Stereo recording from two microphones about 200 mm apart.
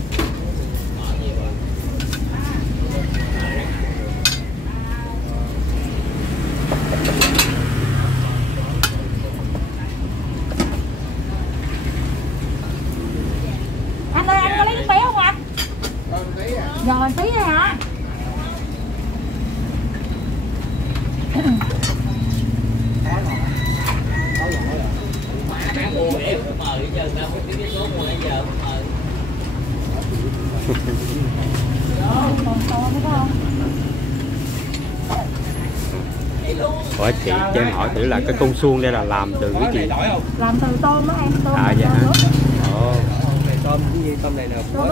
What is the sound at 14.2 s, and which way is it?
Vehicle, 30° right (ahead or behind).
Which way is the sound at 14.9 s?
30° right (ahead or behind).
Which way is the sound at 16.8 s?
25° right (ahead or behind).